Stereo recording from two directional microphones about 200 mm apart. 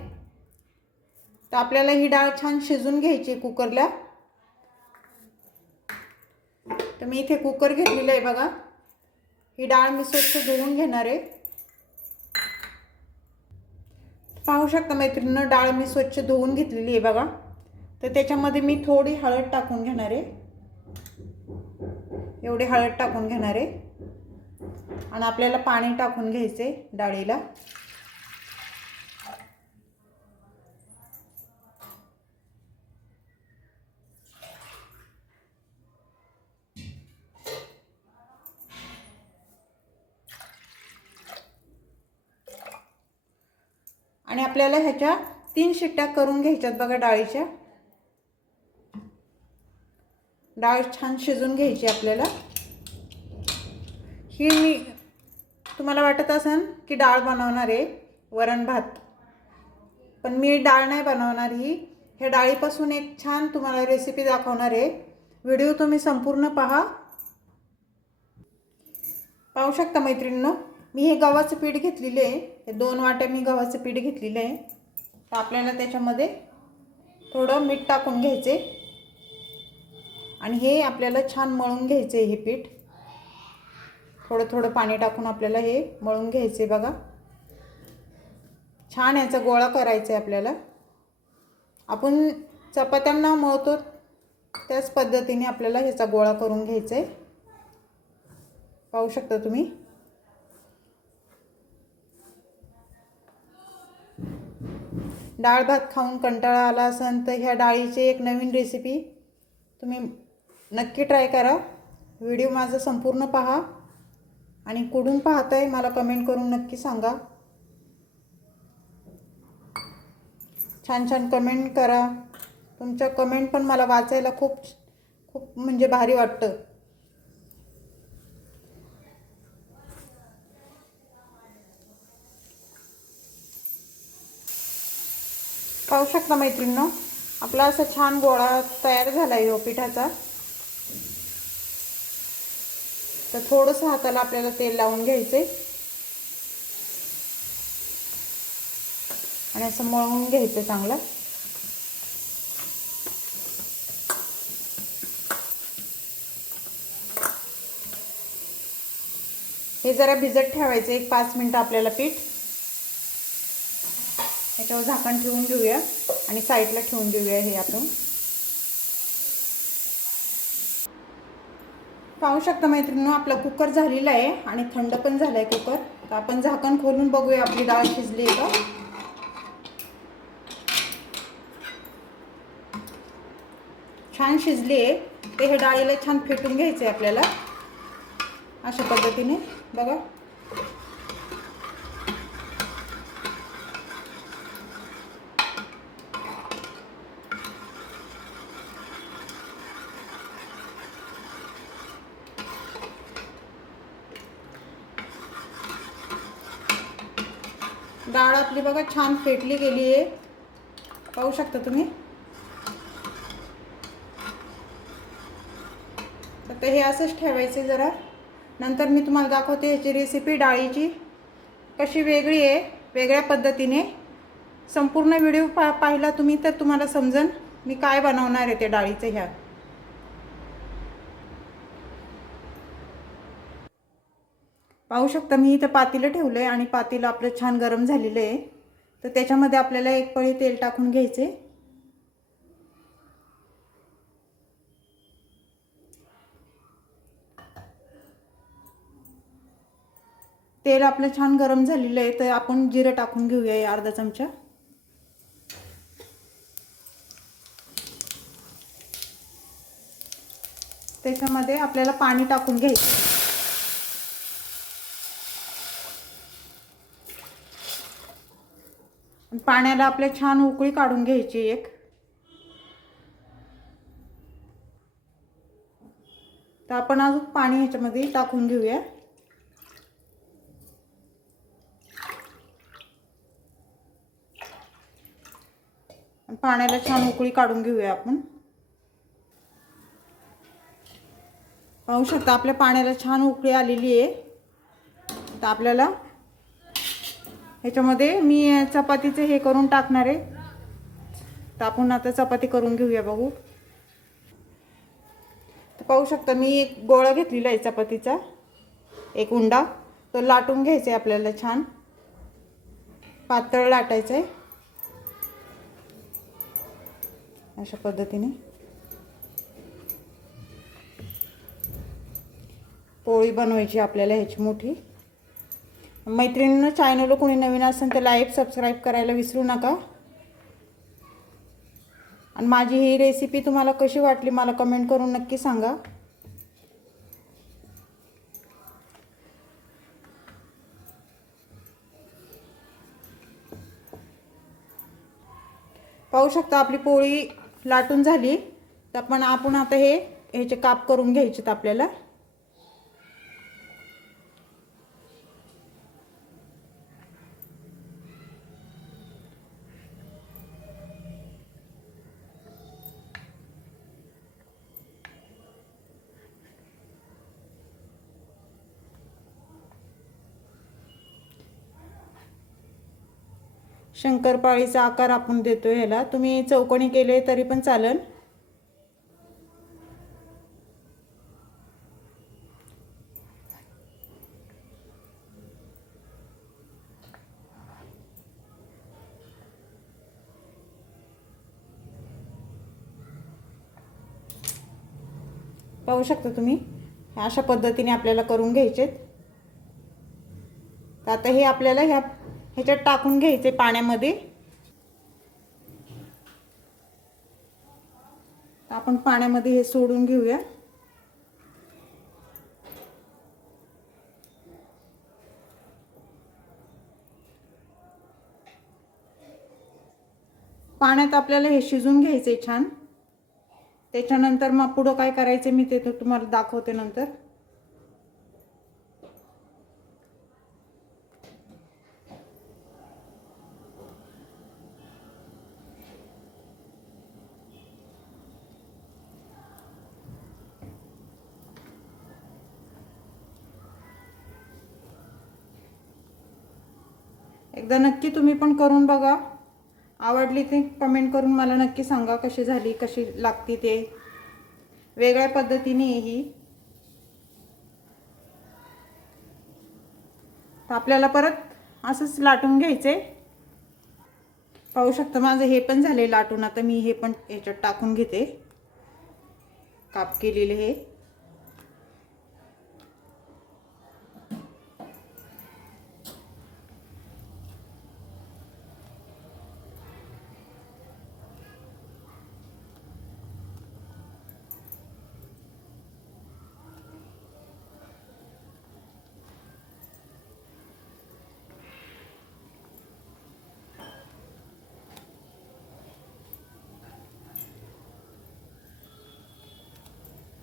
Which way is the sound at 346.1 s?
20° left (ahead or behind).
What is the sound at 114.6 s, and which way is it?
A woman's voice, 20° left (ahead or behind).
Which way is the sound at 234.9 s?
5° left (ahead or behind).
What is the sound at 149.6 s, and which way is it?
Speech, 15° left (ahead or behind).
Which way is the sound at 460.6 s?
15° left (ahead or behind).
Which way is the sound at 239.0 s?
15° left (ahead or behind).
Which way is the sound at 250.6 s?
15° left (ahead or behind).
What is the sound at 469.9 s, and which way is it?
A woman's voice, 45° left (ahead or behind).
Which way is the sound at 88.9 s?
20° left (ahead or behind).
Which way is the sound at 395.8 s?
25° left (ahead or behind).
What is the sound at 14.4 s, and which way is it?
A woman's voice, 15° left (ahead or behind).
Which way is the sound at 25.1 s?
20° right (ahead or behind).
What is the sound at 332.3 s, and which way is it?
A woman's voice, 20° left (ahead or behind).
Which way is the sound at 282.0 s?
Centre (ahead or behind).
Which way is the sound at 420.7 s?
20° left (ahead or behind).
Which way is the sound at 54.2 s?
5° left (ahead or behind).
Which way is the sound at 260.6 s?
15° left (ahead or behind).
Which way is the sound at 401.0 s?
20° left (ahead or behind).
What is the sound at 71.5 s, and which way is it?
A woman's voice, 20° left (ahead or behind).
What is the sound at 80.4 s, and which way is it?
A woman's voice, 15° left (ahead or behind).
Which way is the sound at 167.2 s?
10° left (ahead or behind).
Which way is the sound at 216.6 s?
30° left (ahead or behind).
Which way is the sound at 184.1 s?
30° left (ahead or behind).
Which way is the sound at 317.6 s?
20° left (ahead or behind).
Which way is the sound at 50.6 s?
20° left (ahead or behind).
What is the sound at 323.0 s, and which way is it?
A woman's voice, 20° left (ahead or behind).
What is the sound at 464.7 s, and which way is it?
A woman's voice, 15° left (ahead or behind).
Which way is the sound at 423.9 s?
30° left (ahead or behind).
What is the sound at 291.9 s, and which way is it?
A woman's voice, 30° left (ahead or behind).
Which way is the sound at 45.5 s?
10° left (ahead or behind).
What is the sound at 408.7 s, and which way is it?
A woman's voice, 25° left (ahead or behind).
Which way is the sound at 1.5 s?
20° left (ahead or behind).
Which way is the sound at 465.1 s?
35° left (ahead or behind).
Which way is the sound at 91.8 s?
20° left (ahead or behind).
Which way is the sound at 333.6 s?
20° left (ahead or behind).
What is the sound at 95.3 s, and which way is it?
A woman's voice, 20° left (ahead or behind).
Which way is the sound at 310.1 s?
15° left (ahead or behind).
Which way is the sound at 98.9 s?
20° left (ahead or behind).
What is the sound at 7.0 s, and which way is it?
A woman's voice, 30° left (ahead or behind).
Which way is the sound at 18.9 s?
20° right (ahead or behind).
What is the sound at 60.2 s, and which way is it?
A woman's voice, 15° left (ahead or behind).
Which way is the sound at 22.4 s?
10° left (ahead or behind).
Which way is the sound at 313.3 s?
15° left (ahead or behind).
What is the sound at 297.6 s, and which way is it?
A woman's voice, 10° left (ahead or behind).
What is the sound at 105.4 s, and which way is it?
A woman's voice, 15° left (ahead or behind).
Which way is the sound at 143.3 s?
20° left (ahead or behind).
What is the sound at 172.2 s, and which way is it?
A woman's voice, 15° left (ahead or behind).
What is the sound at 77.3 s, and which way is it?
A woman's voice, 10° left (ahead or behind).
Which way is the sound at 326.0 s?
20° left (ahead or behind).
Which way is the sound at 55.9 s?
10° left (ahead or behind).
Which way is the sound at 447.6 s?
30° left (ahead or behind).